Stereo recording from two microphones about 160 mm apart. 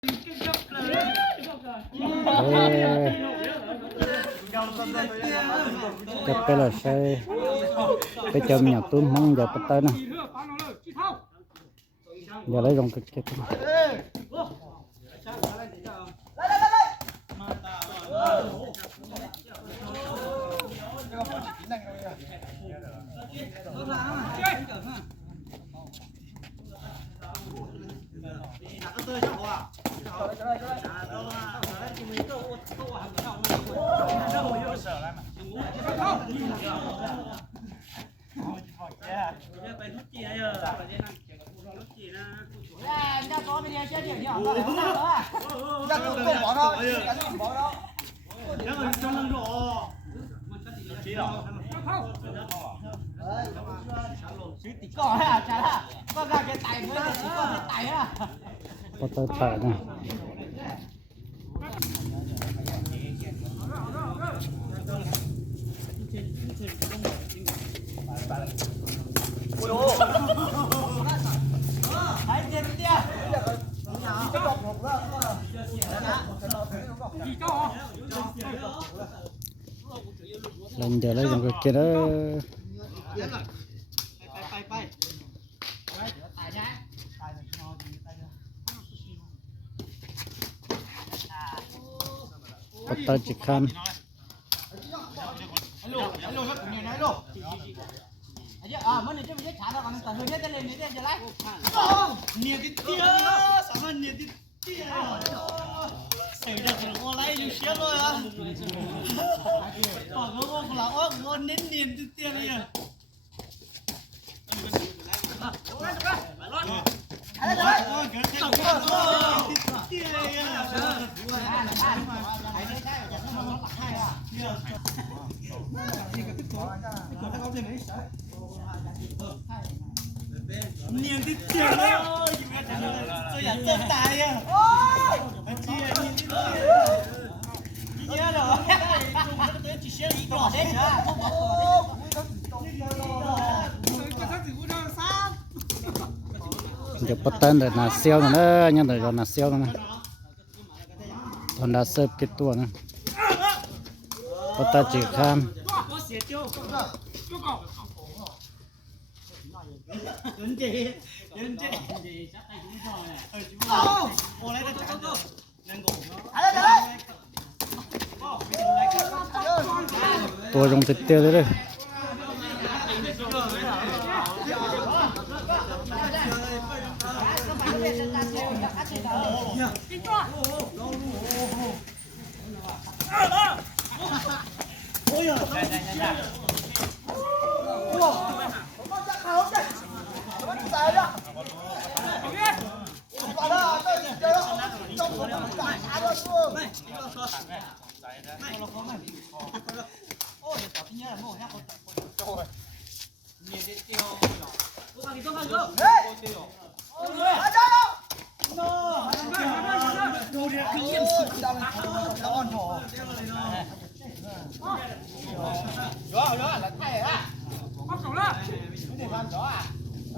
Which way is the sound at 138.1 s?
50° left (ahead or behind).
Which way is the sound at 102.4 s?
40° left (ahead or behind).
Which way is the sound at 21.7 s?
10° right (ahead or behind).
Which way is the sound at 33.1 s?
20° right (ahead or behind).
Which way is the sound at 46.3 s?
20° right (ahead or behind).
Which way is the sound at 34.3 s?
20° right (ahead or behind).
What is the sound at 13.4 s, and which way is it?
Speech, 15° left (ahead or behind).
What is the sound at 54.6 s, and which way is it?
Speech, 25° left (ahead or behind).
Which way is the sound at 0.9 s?
20° right (ahead or behind).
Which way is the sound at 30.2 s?
10° right (ahead or behind).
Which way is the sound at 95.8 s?
35° left (ahead or behind).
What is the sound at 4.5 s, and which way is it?
Speech, 20° left (ahead or behind).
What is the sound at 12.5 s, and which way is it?
Speech, centre (ahead or behind).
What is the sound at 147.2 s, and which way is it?
Speech, 5° left (ahead or behind).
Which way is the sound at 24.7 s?
30° right (ahead or behind).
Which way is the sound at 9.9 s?
5° right (ahead or behind).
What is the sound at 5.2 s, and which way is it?
Speech, 30° right (ahead or behind).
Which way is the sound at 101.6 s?
15° left (ahead or behind).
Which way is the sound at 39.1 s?
10° left (ahead or behind).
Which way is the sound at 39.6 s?
10° right (ahead or behind).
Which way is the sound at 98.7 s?
30° left (ahead or behind).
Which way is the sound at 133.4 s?
40° left (ahead or behind).